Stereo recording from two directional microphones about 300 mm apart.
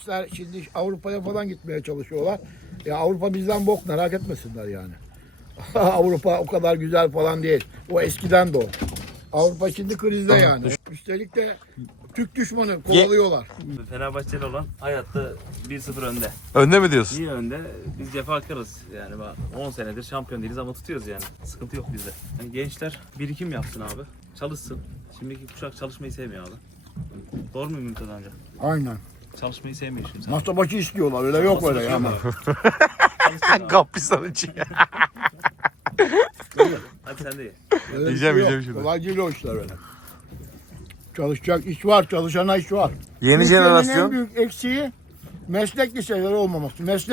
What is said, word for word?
Şimdi Avrupa'ya falan gitmeye çalışıyorlar. Ya Avrupa bizden bok, merak etmesinler yani. Avrupa o kadar güzel falan değil. O eskiden de o. Avrupa şimdi krizde yani. Üstelik de Türk düşmanı kovalıyorlar. Fenerbahçeli olan hayatta bir sıfır önde. Önde mi diyorsun? İyi önde. Biz cefakarız. Yani on senedir şampiyon değiliz ama tutuyoruz yani. Sıkıntı yok bizde. Yani gençler birikim yapsın abi. Çalışsın. Şimdiki kuşak çalışmayı sevmiyor abi. Doğru mu Mümtaz amca? Aynen. Çalışmayı sevmiyor şimdi. Masa başı istiyorlar. Öyle yok öyle ya. Kapisan için. Hadi sen de ye. Yiyeceğim yiyeceğim şimdi. Kolay değil o işler öyle. Çalışacak iş var, çalışana iş var. Yeni Türkiye'nin jenerasyon. En büyük eksiği meslek liseleri olmaması. Meslek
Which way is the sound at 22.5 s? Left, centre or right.
Centre.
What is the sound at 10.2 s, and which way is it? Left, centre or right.
Speech, right.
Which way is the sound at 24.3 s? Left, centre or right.
Centre.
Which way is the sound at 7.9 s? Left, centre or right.
Right.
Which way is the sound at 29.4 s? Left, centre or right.
Left.